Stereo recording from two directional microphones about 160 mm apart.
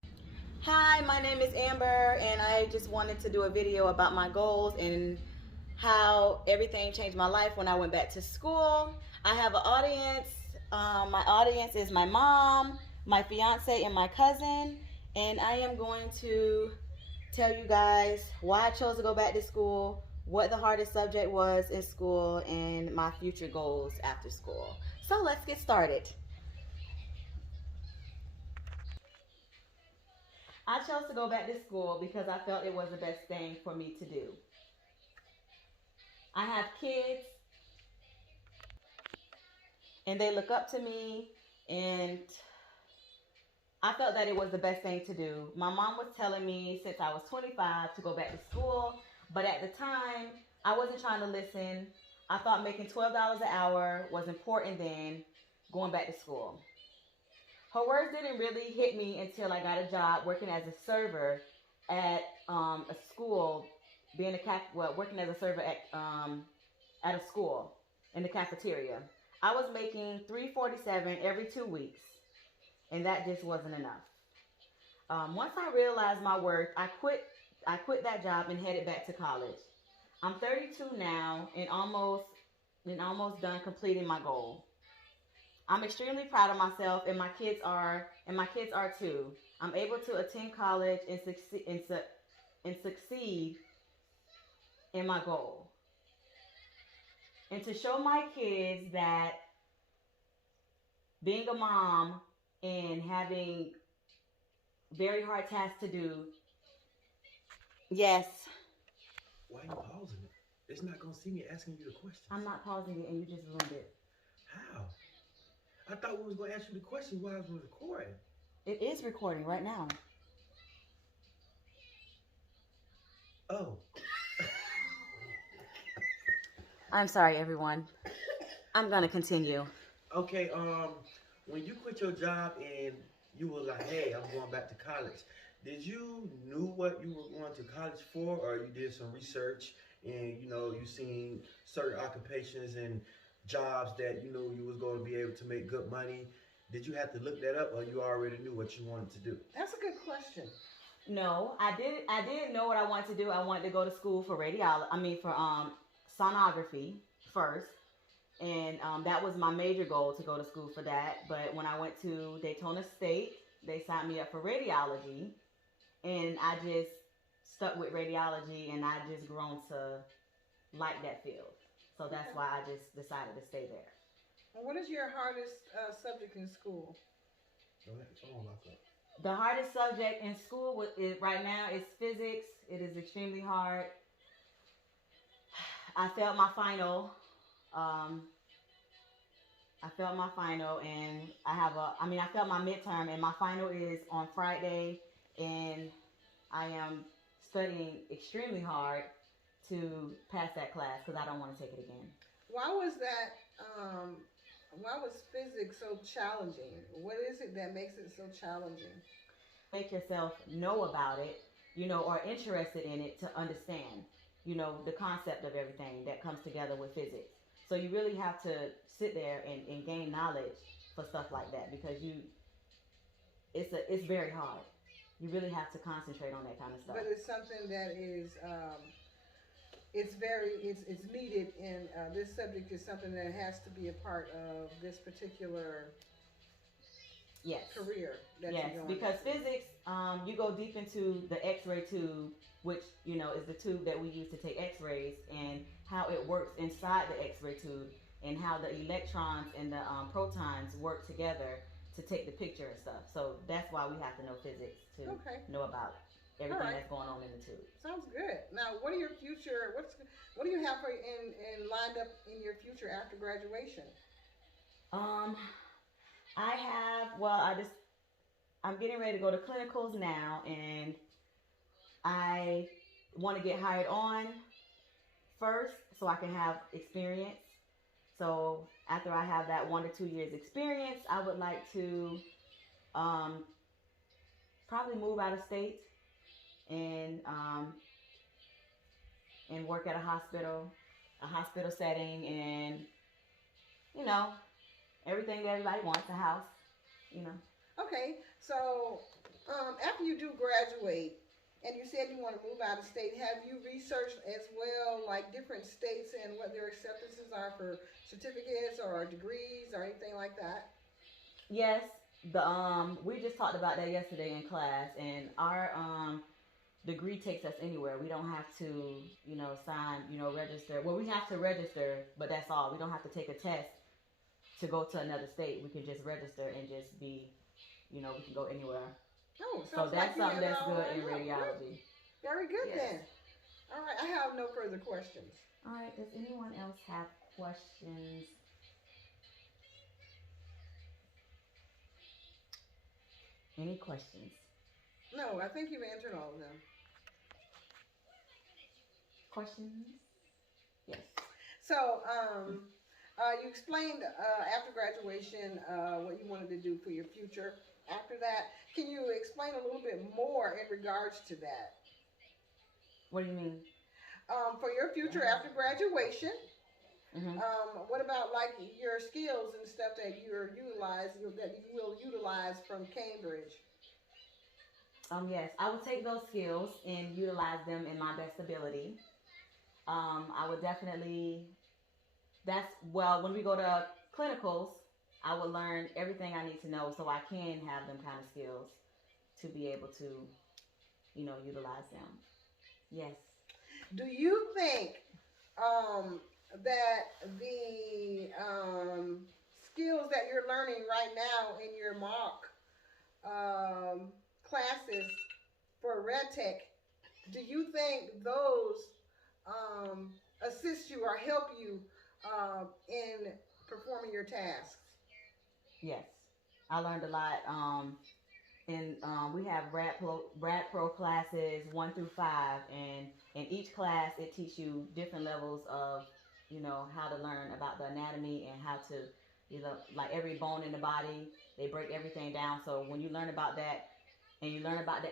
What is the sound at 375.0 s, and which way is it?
Speech, 20° left (ahead or behind).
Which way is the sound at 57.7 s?
25° left (ahead or behind).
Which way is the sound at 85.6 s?
30° left (ahead or behind).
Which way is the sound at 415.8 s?
25° left (ahead or behind).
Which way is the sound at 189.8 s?
25° left (ahead or behind).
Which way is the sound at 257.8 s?
5° right (ahead or behind).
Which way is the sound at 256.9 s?
25° left (ahead or behind).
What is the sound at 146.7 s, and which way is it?
A man's voice, centre (ahead or behind).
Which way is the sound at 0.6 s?
30° left (ahead or behind).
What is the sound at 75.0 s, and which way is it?
Speech, 25° left (ahead or behind).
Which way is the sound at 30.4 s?
25° left (ahead or behind).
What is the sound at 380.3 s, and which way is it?
Speech, 25° left (ahead or behind).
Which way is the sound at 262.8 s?
5° right (ahead or behind).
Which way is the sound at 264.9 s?
35° left (ahead or behind).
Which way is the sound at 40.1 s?
25° left (ahead or behind).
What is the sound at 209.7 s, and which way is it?
Speech, 30° left (ahead or behind).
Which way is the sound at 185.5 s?
30° left (ahead or behind).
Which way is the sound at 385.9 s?
25° left (ahead or behind).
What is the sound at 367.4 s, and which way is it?
A man's voice, 5° right (ahead or behind).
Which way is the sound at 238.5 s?
25° left (ahead or behind).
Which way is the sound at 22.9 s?
25° left (ahead or behind).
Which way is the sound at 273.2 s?
30° left (ahead or behind).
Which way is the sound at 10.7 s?
30° left (ahead or behind).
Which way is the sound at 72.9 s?
25° left (ahead or behind).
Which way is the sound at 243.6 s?
25° left (ahead or behind).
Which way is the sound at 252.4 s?
30° left (ahead or behind).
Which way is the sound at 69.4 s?
25° left (ahead or behind).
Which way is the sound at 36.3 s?
30° left (ahead or behind).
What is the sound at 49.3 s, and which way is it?
A woman's voice, 30° left (ahead or behind).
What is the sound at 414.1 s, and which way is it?
Speech, 5° right (ahead or behind).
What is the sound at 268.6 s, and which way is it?
Speech, 30° left (ahead or behind).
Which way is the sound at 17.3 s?
25° left (ahead or behind).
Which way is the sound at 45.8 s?
30° left (ahead or behind).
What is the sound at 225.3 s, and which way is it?
Speech, 30° left (ahead or behind).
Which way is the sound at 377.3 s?
25° left (ahead or behind).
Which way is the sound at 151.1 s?
35° left (ahead or behind).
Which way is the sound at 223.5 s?
25° left (ahead or behind).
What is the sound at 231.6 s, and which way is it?
Speech, 5° right (ahead or behind).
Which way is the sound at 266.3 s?
35° left (ahead or behind).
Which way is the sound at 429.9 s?
25° left (ahead or behind).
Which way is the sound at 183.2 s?
30° left (ahead or behind).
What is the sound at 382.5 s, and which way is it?
Speech, 25° left (ahead or behind).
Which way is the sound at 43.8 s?
25° left (ahead or behind).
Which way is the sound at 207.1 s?
5° right (ahead or behind).